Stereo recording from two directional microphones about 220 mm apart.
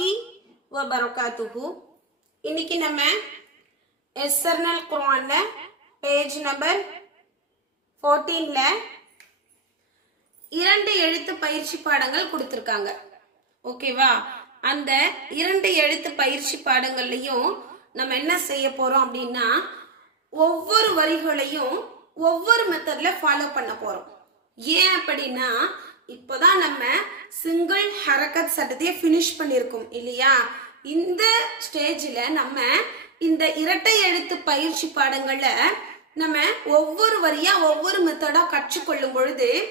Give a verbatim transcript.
வபரகாத்துஹு. இன்னைக்கு நம்ம எஸ்ஸர்னல் குர்ஆன்ல பேஜ் நம்பர் பதினான்குல இரண்டு எழுத்து பயிற்சி பாடங்கள் கொடுத்திருக்காங்க. ஓகேவா? அந்த இரண்டு எழுத்து பயிற்சி பாடங்கள்லயும் நம்ம என்ன செய்ய போறோம் அப்படின்னா, ஒவ்வொரு வரிகளையும் ஒவ்வொரு மெத்தட்ல ஃபாலோ பண்ண போறோம். ஏன் அப்படின்னா, இப்போதான் நம்ம சிங்கிள் ஹரக்கத் சட்டத்தையே ஃபினிஷ் பண்ணியிருக்கோம் இல்லையா? இந்த ஸ்டேஜில் நம்ம இந்த இரட்டை எழுத்து பயிற்சி பாடங்களை நம்ம ஒவ்வொரு வரியா ஒவ்வொரு மெத்தடா கற்றுக்கொள்ளும் பொழுது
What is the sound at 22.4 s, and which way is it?
A woman's voice, 40° right (ahead or behind).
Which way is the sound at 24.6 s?
50° right (ahead or behind).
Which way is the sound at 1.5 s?
Centre (ahead or behind).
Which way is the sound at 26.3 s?
45° right (ahead or behind).